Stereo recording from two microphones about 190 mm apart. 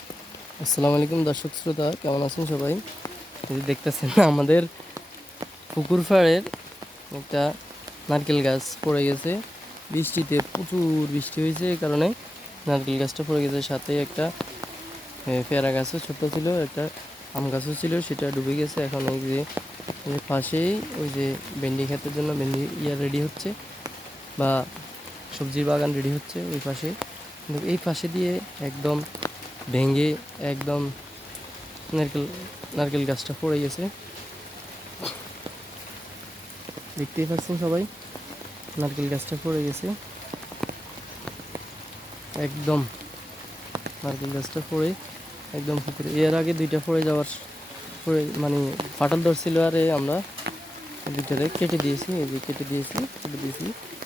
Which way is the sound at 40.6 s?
Centre (ahead or behind).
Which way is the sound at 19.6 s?
10° right (ahead or behind).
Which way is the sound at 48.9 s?
5° left (ahead or behind).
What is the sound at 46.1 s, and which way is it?
Speech, centre (ahead or behind).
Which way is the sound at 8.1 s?
5° left (ahead or behind).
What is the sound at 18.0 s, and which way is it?
Speech, 5° left (ahead or behind).